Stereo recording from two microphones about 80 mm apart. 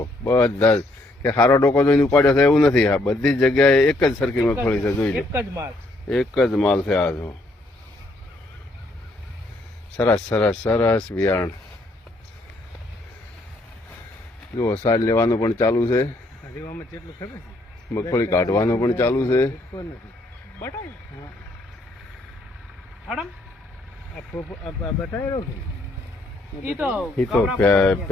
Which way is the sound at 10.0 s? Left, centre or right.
Centre.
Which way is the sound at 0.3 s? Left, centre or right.
Left.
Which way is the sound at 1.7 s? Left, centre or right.
Centre.